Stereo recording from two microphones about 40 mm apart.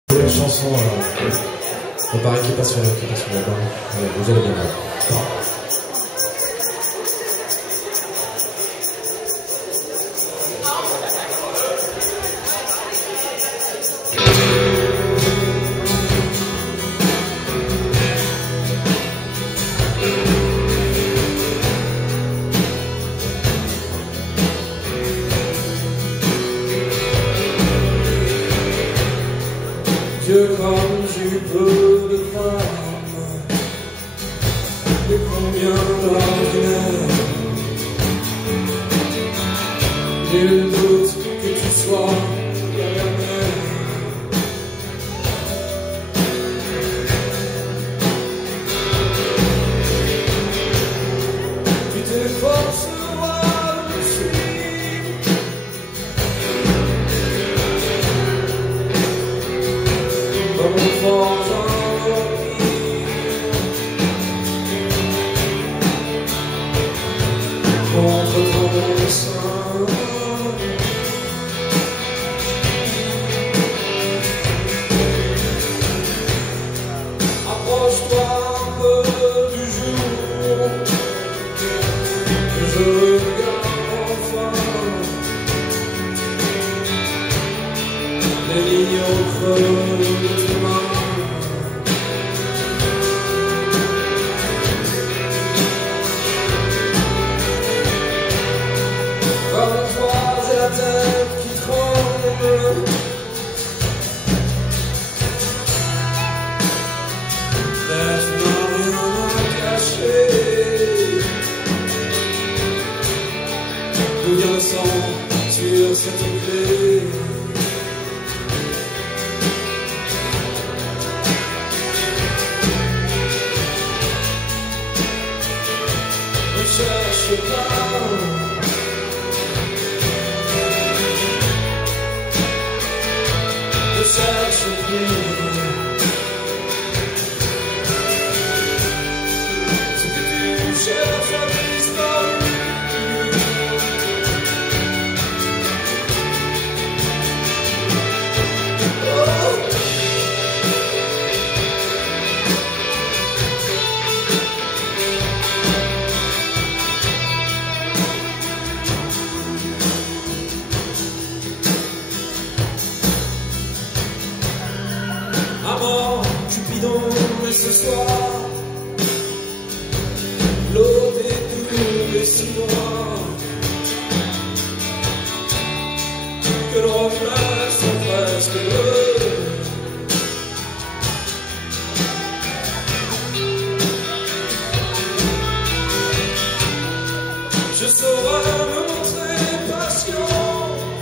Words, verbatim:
C'est une chanson, euh, il paraît qu'il passe sur l'album. Ouais, vous allez bien voir. Dieu, comme j'ai peu de femmes, et combien d'ordinaire. Nul doute que tu sois dernière. Tu t'efforces de voir où je suis. Comme un forgeant contre ton sein. Approche-toi un peu du jour que je regarde enfin les lignes au creux de tes mains. Comme toi, j'ai la tête qui tremble. Mais tu n'as rien à cacher. D'où vient le sang sur cette clé? Ne cherche pas. Ne cherche plus. Ce que tu cherches a disparu. Oh. Amant, Cupidon, et ce soir, l'eau est doux et si noir que le reflet sont presque bleus. Je saurais me montrer patient.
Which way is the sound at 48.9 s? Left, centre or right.
Centre.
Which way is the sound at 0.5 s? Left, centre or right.
Left.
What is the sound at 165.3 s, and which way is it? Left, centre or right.
Music, left.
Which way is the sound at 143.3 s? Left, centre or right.
Left.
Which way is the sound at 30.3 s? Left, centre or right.
Centre.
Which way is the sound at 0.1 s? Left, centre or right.
Left.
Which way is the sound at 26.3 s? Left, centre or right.
Centre.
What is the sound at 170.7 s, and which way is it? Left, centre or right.
Music, left.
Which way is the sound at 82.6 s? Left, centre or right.
Left.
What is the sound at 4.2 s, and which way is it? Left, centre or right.
A man's voice, left.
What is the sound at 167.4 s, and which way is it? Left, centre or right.
Music, left.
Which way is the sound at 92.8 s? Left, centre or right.
Left.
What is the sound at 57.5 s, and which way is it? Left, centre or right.
Music, left.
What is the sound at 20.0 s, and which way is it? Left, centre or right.
Music, left.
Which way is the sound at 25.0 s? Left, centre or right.
Left.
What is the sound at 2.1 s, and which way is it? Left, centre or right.
A man's voice, left.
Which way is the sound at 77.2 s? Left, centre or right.
Left.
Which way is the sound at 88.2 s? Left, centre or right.
Left.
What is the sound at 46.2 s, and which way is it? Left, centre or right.
Music, left.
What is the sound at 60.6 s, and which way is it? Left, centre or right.
Music, centre.